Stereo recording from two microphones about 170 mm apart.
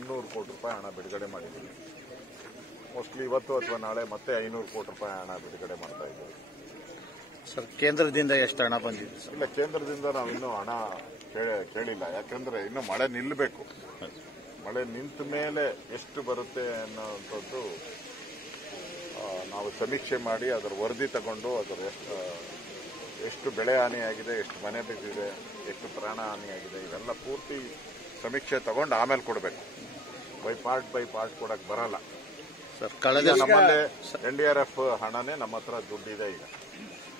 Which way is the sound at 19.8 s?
15° left (ahead or behind).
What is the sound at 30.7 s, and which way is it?
Speech, 10° left (ahead or behind).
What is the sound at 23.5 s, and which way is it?
Speech, 20° left (ahead or behind).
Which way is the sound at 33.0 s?
20° left (ahead or behind).